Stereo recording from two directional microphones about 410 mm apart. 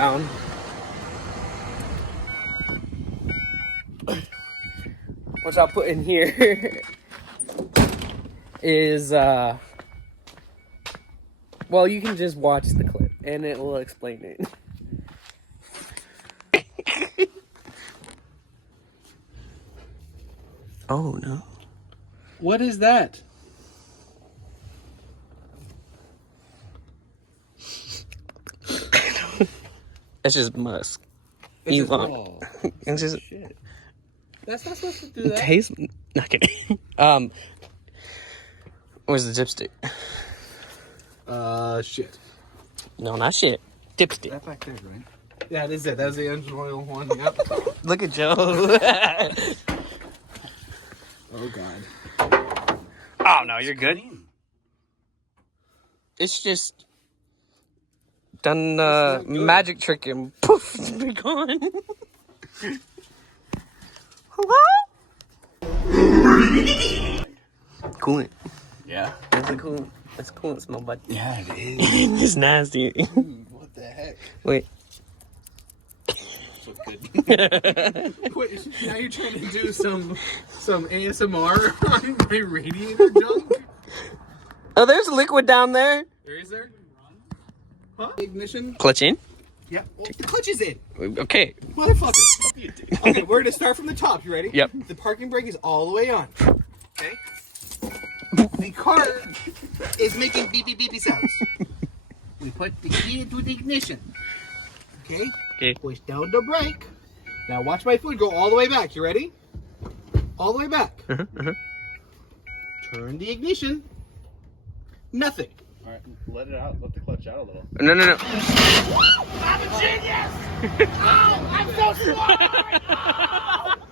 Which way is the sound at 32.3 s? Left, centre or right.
Centre.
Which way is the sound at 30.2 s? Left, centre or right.
Centre.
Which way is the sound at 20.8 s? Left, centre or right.
Centre.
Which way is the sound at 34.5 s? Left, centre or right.
Right.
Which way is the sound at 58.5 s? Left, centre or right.
Centre.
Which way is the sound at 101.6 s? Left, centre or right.
Centre.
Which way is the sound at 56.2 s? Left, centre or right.
Centre.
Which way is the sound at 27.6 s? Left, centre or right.
Right.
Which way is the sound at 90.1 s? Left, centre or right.
Centre.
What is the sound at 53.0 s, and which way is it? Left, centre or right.
A man's voice, centre.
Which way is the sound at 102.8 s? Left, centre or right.
Centre.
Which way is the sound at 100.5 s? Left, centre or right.
Centre.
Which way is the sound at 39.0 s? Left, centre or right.
Centre.